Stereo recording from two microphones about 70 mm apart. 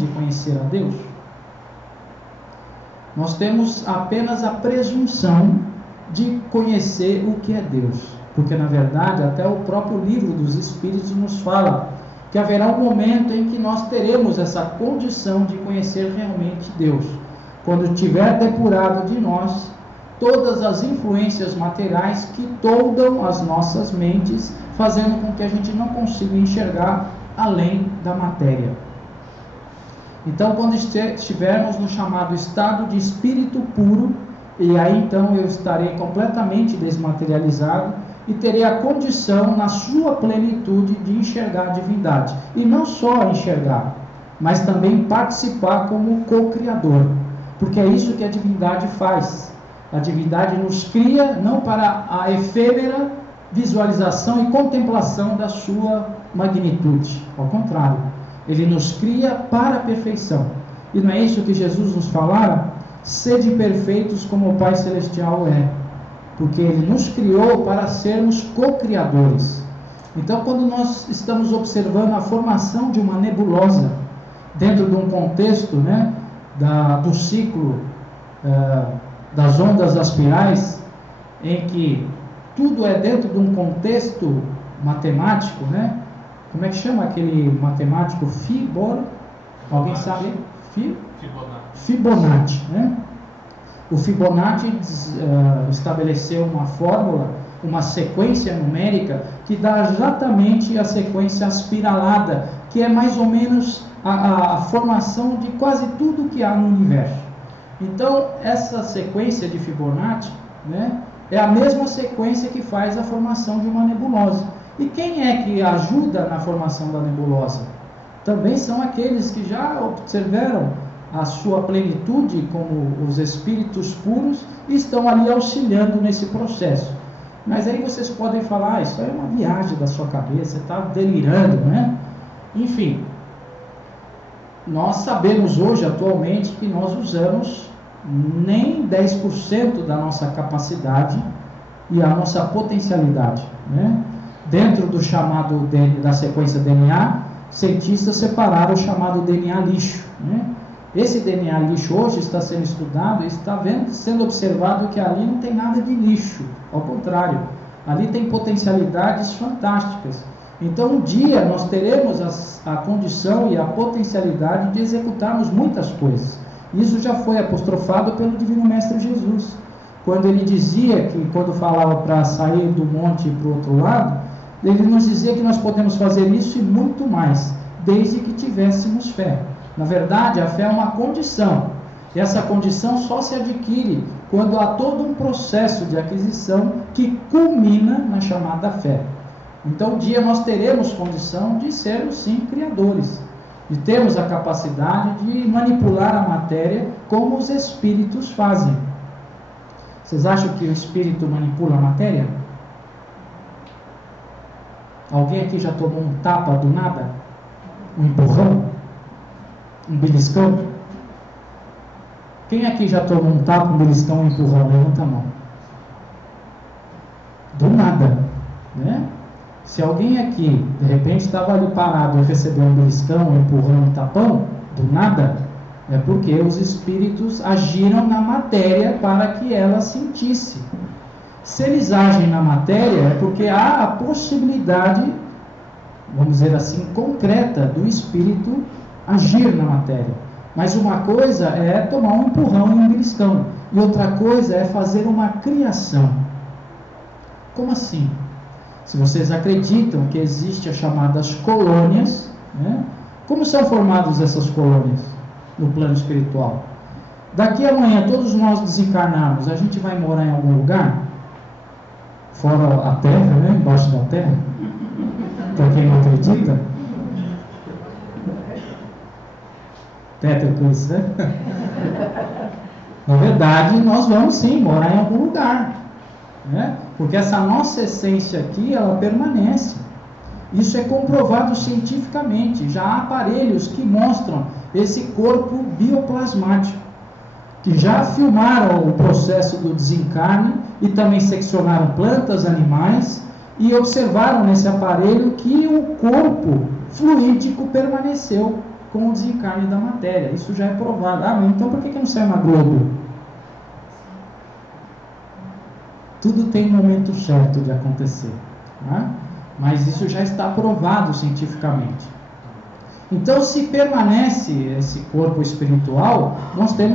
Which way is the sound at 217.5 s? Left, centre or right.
Left.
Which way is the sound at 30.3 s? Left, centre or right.
Left.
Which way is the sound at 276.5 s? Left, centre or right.
Left.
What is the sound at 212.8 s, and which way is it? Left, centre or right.
Speech, left.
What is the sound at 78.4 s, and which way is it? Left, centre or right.
A man's voice, left.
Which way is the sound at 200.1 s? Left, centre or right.
Left.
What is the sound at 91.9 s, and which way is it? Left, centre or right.
Speech, left.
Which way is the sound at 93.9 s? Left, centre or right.
Left.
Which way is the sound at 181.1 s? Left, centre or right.
Left.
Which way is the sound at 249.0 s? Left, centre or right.
Left.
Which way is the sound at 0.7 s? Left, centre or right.
Left.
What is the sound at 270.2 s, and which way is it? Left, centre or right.
A woman's voice, left.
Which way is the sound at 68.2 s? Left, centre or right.
Left.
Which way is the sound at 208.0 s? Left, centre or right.
Left.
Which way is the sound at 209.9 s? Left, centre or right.
Left.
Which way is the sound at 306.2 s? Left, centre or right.
Left.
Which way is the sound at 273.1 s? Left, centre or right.
Left.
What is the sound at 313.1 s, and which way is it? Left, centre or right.
A woman's voice, left.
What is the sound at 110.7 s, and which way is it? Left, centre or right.
Speech, left.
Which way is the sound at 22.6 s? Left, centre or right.
Left.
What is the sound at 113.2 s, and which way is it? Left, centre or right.
A woman's voice, left.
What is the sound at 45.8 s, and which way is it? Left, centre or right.
Speech, left.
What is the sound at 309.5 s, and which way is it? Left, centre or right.
A woman's voice, left.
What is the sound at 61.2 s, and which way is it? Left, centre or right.
Speech, left.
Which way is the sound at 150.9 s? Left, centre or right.
Left.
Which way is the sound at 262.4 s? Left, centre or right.
Left.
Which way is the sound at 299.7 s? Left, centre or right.
Left.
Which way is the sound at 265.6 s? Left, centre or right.
Left.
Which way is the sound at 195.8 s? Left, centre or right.
Left.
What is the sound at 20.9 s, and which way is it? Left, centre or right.
Speech, left.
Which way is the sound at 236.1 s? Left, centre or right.
Left.